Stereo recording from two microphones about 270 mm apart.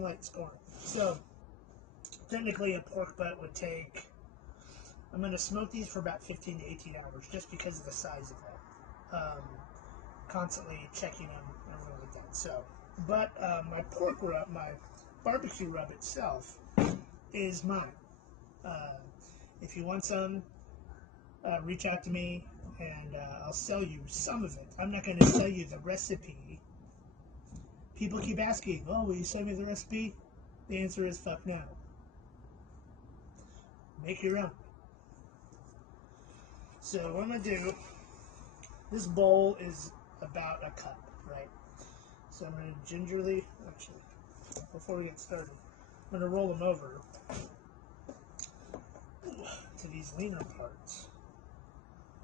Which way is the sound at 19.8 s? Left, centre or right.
Right.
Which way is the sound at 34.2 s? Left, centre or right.
Right.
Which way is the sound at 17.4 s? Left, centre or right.
Right.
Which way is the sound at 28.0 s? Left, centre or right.
Right.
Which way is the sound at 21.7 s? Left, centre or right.
Right.